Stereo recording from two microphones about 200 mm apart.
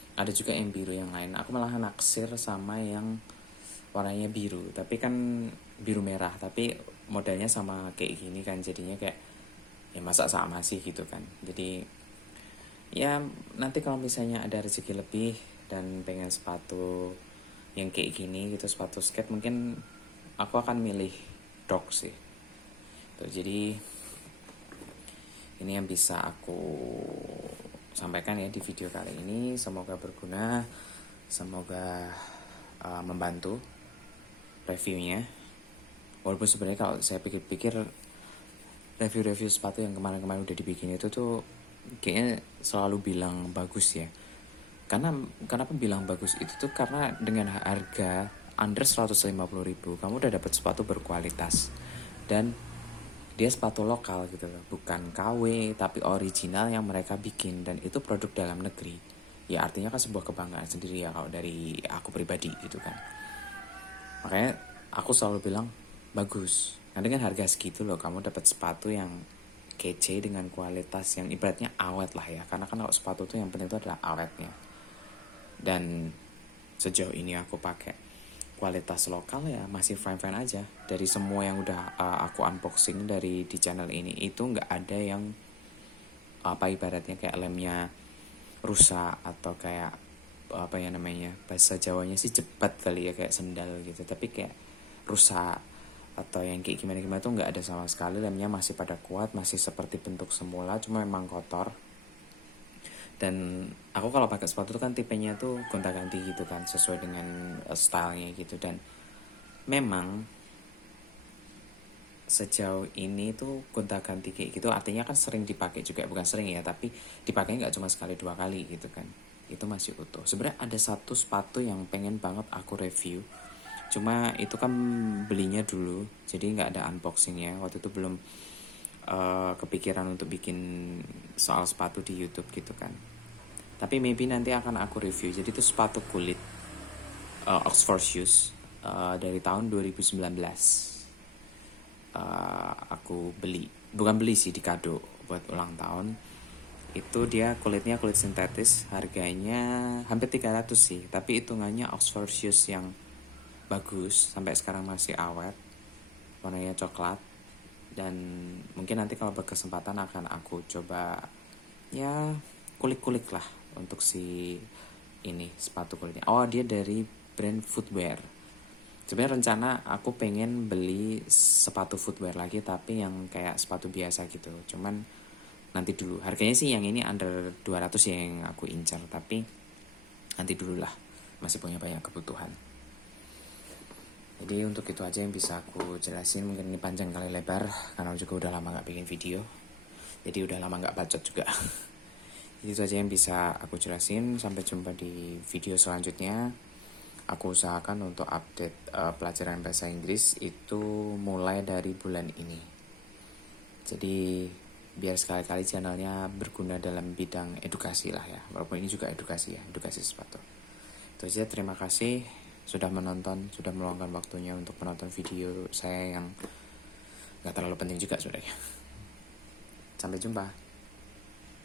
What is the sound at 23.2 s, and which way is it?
Speech, 30° left (ahead or behind).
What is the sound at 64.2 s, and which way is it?
Speech, 25° left (ahead or behind).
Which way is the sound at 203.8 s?
25° left (ahead or behind).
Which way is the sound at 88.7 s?
30° left (ahead or behind).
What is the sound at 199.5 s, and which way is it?
Speech, 20° left (ahead or behind).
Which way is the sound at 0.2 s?
25° left (ahead or behind).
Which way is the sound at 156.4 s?
30° left (ahead or behind).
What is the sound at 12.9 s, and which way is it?
Speech, 30° left (ahead or behind).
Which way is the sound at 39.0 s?
35° left (ahead or behind).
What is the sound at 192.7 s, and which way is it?
Speech, 30° left (ahead or behind).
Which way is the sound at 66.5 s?
25° left (ahead or behind).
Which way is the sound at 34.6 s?
30° left (ahead or behind).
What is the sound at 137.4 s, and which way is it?
Speech, 35° left (ahead or behind).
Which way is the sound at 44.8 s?
30° left (ahead or behind).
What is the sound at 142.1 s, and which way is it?
Speech, 30° left (ahead or behind).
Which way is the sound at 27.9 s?
30° left (ahead or behind).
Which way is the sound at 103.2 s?
35° left (ahead or behind).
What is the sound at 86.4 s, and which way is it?
Speech, 25° left (ahead or behind).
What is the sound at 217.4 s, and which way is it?
Speech, 30° left (ahead or behind).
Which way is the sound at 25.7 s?
25° left (ahead or behind).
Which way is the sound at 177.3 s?
35° left (ahead or behind).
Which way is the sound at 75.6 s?
25° left (ahead or behind).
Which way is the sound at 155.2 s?
30° left (ahead or behind).